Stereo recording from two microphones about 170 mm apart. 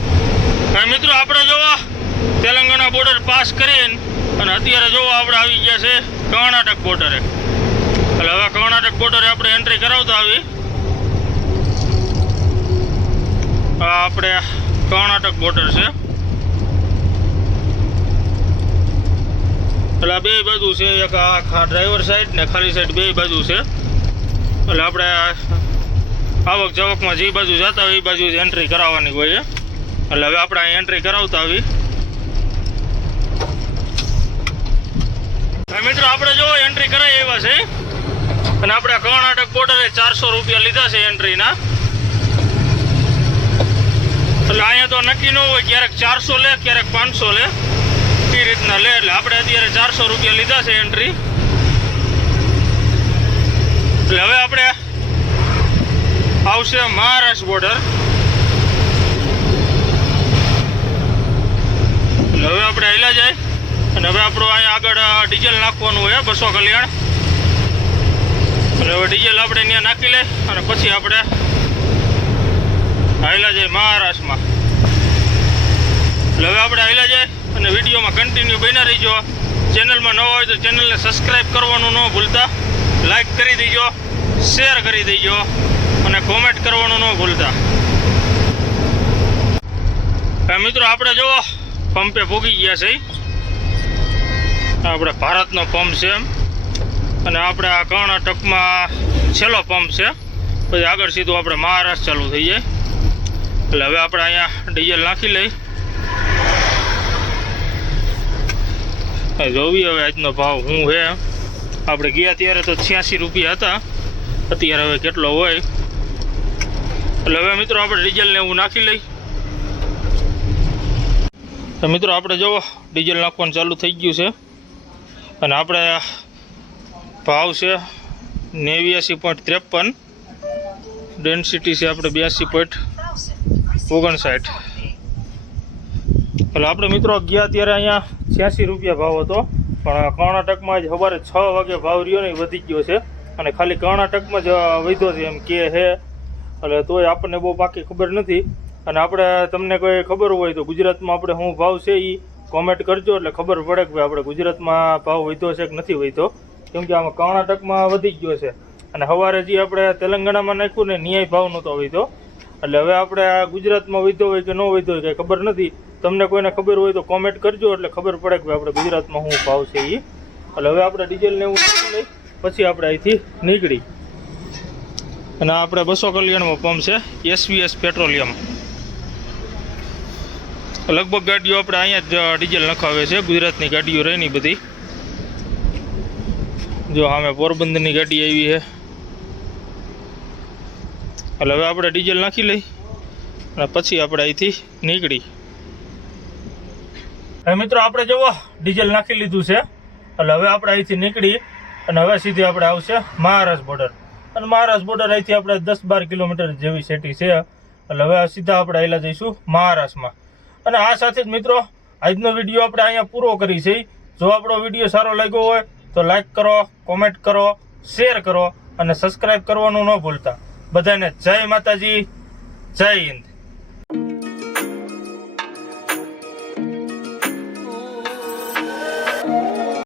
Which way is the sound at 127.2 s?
Centre (ahead or behind).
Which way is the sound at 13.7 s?
5° right (ahead or behind).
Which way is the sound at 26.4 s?
Centre (ahead or behind).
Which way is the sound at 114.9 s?
5° right (ahead or behind).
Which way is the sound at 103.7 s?
Centre (ahead or behind).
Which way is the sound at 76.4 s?
5° right (ahead or behind).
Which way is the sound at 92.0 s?
Centre (ahead or behind).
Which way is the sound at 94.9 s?
Centre (ahead or behind).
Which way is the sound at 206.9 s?
10° right (ahead or behind).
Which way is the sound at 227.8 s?
Centre (ahead or behind).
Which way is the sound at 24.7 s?
Centre (ahead or behind).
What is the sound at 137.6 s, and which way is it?
A man's voice, 5° left (ahead or behind).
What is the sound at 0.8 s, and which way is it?
Vehicle, centre (ahead or behind).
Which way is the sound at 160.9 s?
10° right (ahead or behind).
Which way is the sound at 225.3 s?
Centre (ahead or behind).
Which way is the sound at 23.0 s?
5° left (ahead or behind).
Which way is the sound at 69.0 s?
5° right (ahead or behind).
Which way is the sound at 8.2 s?
Centre (ahead or behind).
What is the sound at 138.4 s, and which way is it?
Speech, 15° right (ahead or behind).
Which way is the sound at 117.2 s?
Centre (ahead or behind).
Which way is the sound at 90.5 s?
Centre (ahead or behind).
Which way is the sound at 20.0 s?
Centre (ahead or behind).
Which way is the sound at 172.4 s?
Centre (ahead or behind).